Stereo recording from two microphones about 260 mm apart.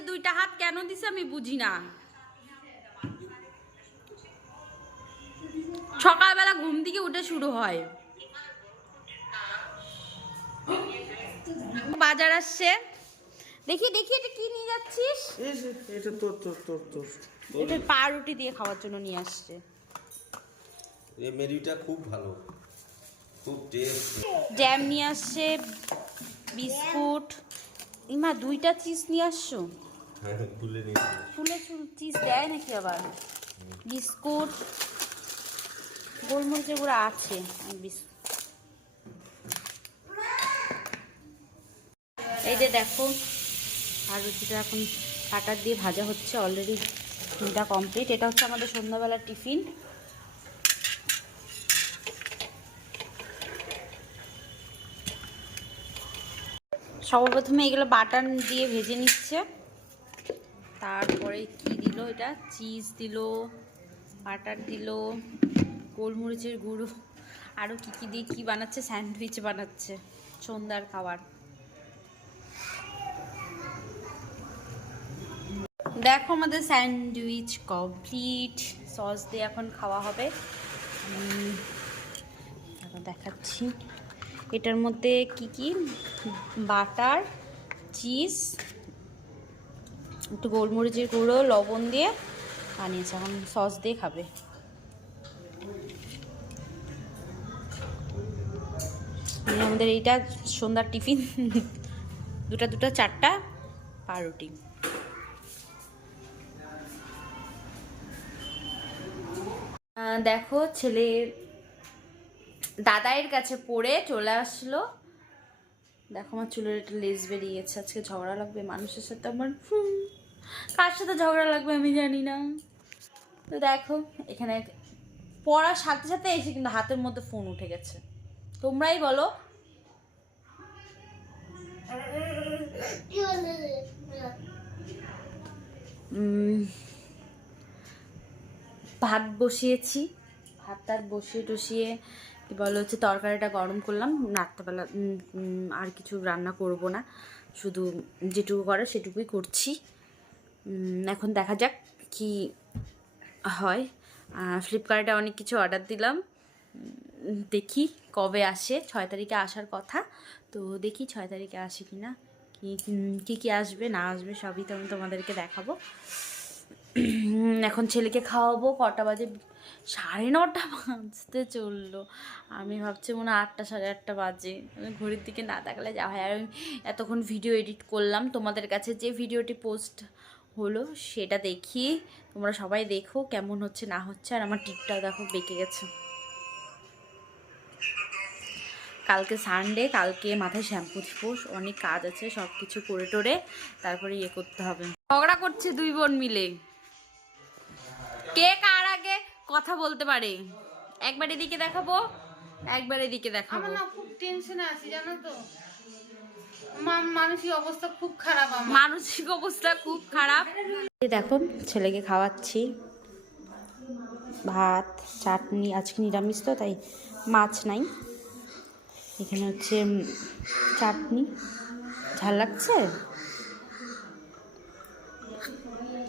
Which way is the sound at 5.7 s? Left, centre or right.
Centre.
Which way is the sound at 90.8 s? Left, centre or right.
Centre.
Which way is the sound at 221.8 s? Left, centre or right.
Centre.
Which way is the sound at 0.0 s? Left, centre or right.
Centre.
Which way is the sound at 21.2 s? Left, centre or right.
Left.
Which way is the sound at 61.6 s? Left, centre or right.
Left.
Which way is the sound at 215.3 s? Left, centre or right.
Left.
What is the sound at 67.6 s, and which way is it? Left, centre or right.
A woman's voice, centre.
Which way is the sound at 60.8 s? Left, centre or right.
Centre.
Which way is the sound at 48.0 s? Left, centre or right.
Centre.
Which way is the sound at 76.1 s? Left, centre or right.
Centre.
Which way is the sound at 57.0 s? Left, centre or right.
Centre.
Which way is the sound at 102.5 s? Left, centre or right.
Centre.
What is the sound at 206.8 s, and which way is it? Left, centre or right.
A woman's voice, centre.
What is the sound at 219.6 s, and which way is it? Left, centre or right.
A woman's voice, centre.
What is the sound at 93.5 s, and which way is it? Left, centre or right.
Speech, centre.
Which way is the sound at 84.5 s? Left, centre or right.
Centre.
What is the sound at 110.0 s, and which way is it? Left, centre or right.
Speech, centre.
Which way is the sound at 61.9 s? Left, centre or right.
Centre.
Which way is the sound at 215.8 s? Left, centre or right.
Centre.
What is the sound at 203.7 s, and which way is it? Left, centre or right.
Child singing, centre.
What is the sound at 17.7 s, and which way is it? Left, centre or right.
Speech, centre.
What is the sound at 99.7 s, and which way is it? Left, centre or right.
Speech, centre.